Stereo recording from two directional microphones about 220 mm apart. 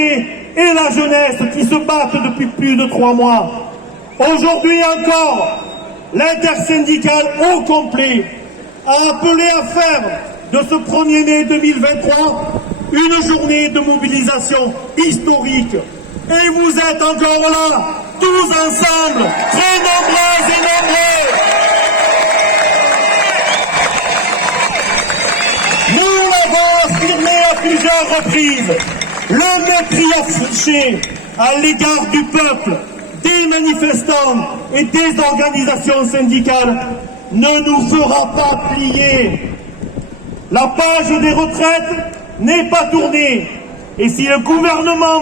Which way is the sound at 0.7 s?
10° left (ahead or behind).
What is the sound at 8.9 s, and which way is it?
A man's voice, 35° left (ahead or behind).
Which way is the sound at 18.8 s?
45° left (ahead or behind).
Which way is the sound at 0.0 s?
10° left (ahead or behind).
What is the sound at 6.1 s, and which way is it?
A man's voice, 15° left (ahead or behind).